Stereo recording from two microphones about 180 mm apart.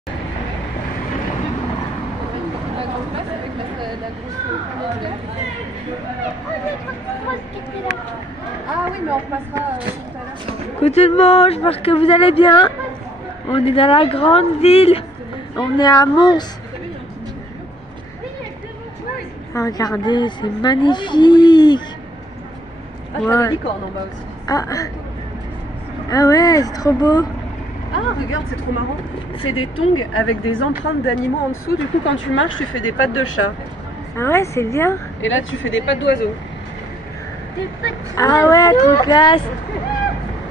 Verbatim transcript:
La grande place avec la, la grosse fenêtre. Ah oui, mais on repassera euh, tout à l'heure. Coucou tout le monde, j'espère que vous allez bien. On est dans la grande ville. On est à Mons. Ah, regardez, c'est magnifique. Ah, ouais. T'as des licornes en bas aussi. Ah, ah ouais, c'est trop beau. Ah, regarde, c'est trop marrant. C'est des tongs avec des empreintes d'animaux en dessous. Du coup, quand tu marches, tu fais des pattes de chat. Ah ouais, c'est bien. Et là, tu fais des pattes d'oiseau. Ah ouais, trop classe.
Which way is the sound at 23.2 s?
20° left (ahead or behind).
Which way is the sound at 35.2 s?
90° left.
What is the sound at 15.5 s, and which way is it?
A woman's voice, 20° left (ahead or behind).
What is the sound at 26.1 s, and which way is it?
Speech, 20° left (ahead or behind).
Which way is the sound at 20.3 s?
25° left (ahead or behind).